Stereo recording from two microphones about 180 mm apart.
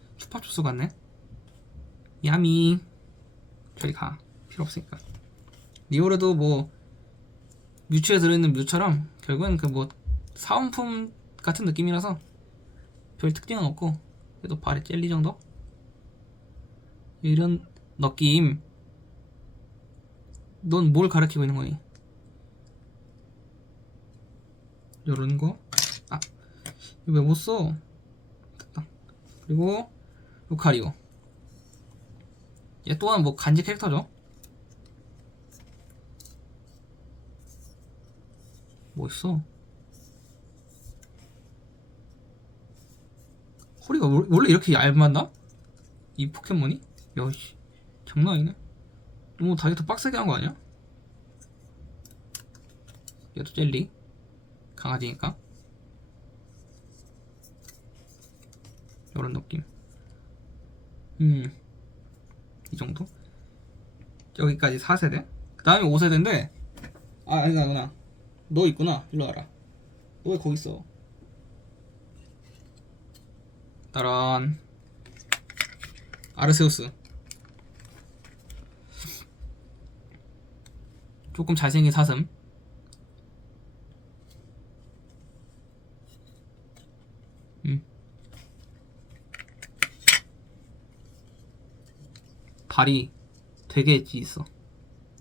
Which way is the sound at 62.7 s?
25° right (ahead or behind).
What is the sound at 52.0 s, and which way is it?
Scissors, 10° left (ahead or behind).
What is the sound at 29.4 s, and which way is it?
Speech, 30° right (ahead or behind).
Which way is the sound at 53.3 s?
25° right (ahead or behind).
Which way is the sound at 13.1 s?
30° right (ahead or behind).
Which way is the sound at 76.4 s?
30° right (ahead or behind).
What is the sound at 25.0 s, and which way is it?
Speech, 25° right (ahead or behind).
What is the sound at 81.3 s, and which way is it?
Speech, 25° right (ahead or behind).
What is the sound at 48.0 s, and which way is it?
Speech, 25° right (ahead or behind).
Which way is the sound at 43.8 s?
25° right (ahead or behind).